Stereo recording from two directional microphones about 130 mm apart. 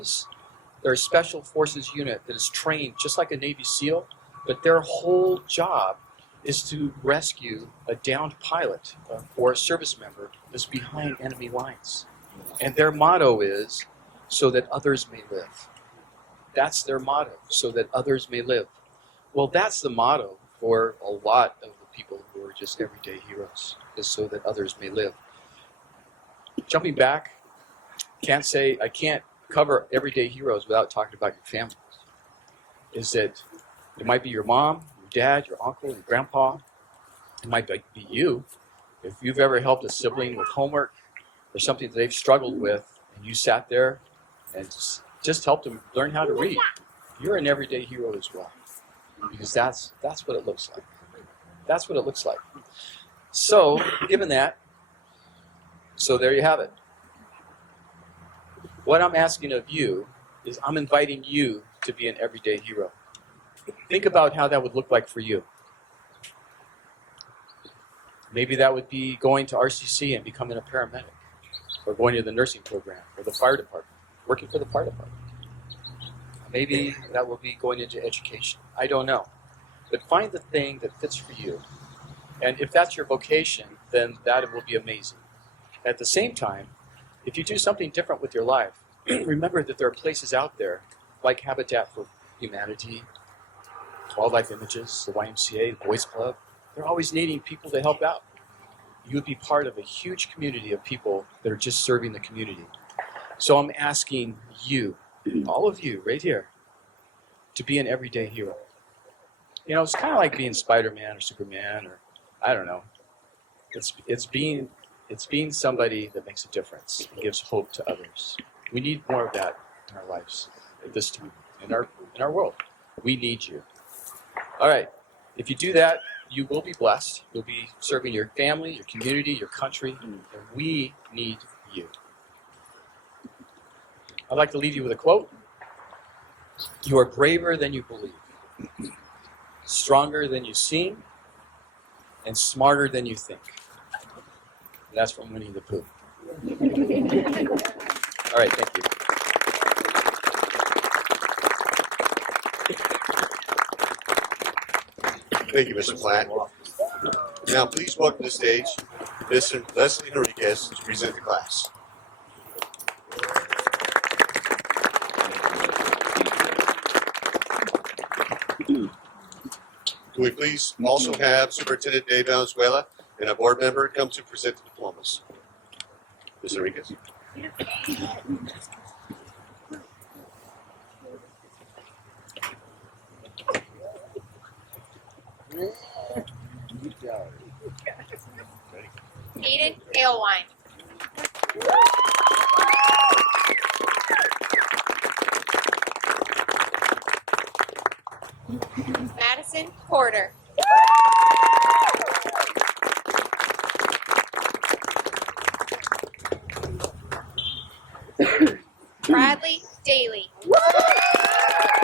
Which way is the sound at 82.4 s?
20° right (ahead or behind).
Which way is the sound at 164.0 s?
10° right (ahead or behind).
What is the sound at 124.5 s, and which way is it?
Speech, 20° right (ahead or behind).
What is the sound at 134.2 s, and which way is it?
Speech, 20° right (ahead or behind).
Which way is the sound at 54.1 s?
20° right (ahead or behind).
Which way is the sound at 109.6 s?
30° right (ahead or behind).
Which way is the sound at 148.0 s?
25° right (ahead or behind).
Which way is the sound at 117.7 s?
20° right (ahead or behind).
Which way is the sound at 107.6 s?
20° right (ahead or behind).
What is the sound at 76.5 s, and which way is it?
Speech, 20° right (ahead or behind).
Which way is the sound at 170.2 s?
20° right (ahead or behind).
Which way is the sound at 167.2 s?
20° right (ahead or behind).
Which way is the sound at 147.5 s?
25° right (ahead or behind).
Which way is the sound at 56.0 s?
20° right (ahead or behind).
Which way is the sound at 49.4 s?
20° right (ahead or behind).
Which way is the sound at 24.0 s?
20° right (ahead or behind).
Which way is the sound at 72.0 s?
20° right (ahead or behind).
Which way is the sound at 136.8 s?
20° right (ahead or behind).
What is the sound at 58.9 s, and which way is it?
Speech, 20° right (ahead or behind).